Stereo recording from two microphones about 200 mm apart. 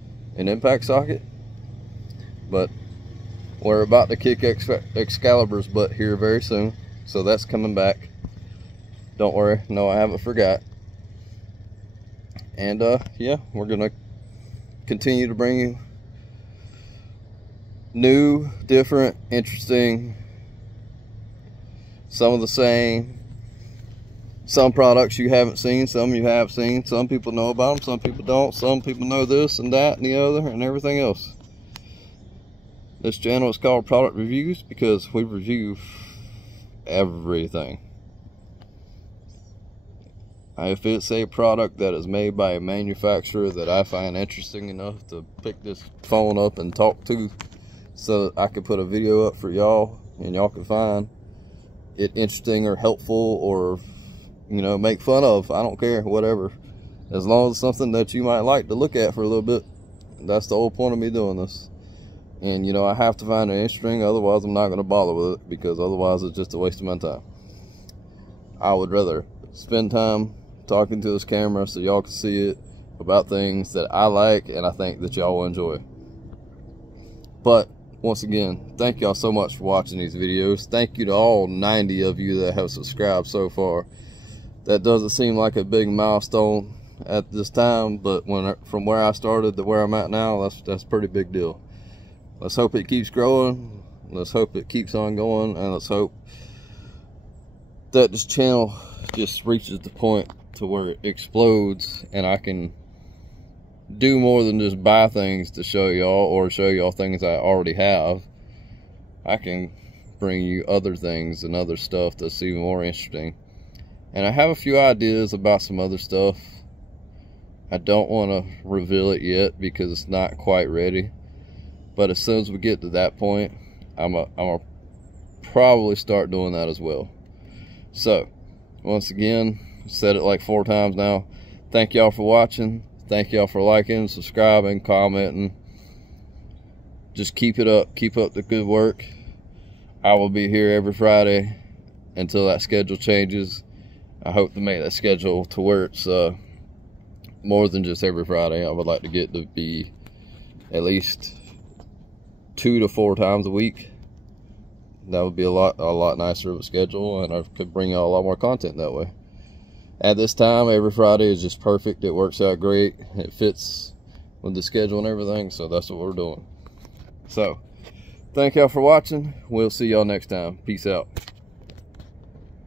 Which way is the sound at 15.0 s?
15° right (ahead or behind).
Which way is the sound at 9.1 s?
10° right (ahead or behind).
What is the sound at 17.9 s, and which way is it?
Speech, 15° right (ahead or behind).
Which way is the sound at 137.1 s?
20° right (ahead or behind).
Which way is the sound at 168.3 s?
20° right (ahead or behind).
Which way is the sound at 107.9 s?
25° right (ahead or behind).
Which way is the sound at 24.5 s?
15° right (ahead or behind).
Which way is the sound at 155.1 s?
15° right (ahead or behind).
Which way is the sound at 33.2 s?
15° right (ahead or behind).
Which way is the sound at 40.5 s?
10° right (ahead or behind).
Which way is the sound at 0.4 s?
15° right (ahead or behind).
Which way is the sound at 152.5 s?
15° right (ahead or behind).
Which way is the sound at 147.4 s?
20° right (ahead or behind).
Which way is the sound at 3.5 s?
20° right (ahead or behind).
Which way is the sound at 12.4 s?
20° right (ahead or behind).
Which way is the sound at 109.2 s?
25° right (ahead or behind).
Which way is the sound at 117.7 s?
20° right (ahead or behind).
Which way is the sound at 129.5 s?
25° right (ahead or behind).